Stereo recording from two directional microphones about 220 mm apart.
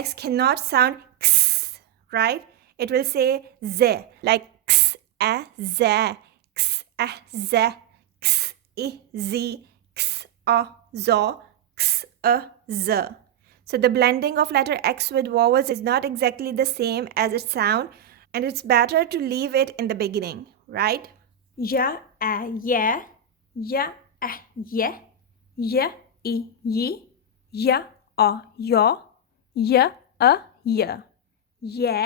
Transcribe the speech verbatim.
X cannot sound x, right? It will say z, like x, a, z, x, a, z, x, I, z, x, a, zo, x, a, z. So the blending of letter X with vowels is not exactly the same as it sounds, and it's better to leave it in the beginning, right? Ya, a, ye, ya, a, ye, ya, I, yi, ya, a, yo, ya, a, ya, yeah.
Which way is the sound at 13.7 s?
45° right (ahead or behind).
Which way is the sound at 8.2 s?
50° right (ahead or behind).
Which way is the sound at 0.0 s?
45° right (ahead or behind).